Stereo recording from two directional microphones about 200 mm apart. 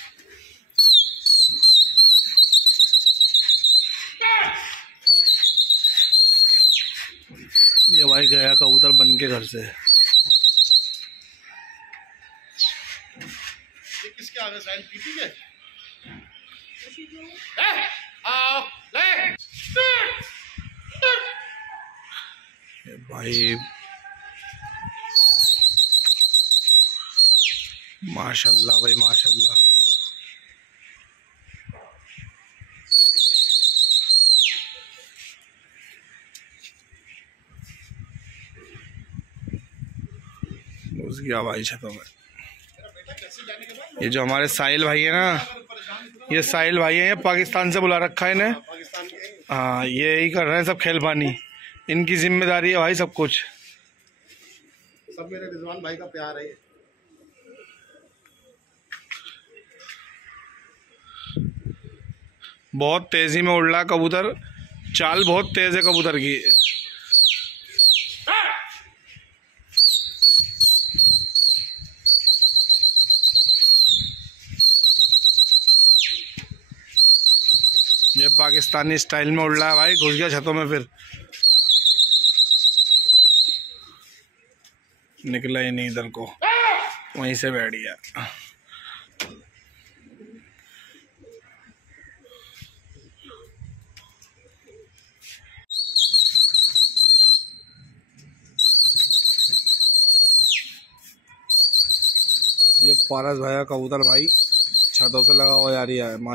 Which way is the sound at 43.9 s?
Centre (ahead or behind).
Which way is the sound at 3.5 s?
45° left (ahead or behind).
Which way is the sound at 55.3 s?
10° left (ahead or behind).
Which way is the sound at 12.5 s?
50° left (ahead or behind).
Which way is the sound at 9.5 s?
50° left (ahead or behind).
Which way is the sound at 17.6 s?
30° left (ahead or behind).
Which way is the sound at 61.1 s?
Centre (ahead or behind).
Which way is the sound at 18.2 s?
30° left (ahead or behind).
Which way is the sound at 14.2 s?
35° left (ahead or behind).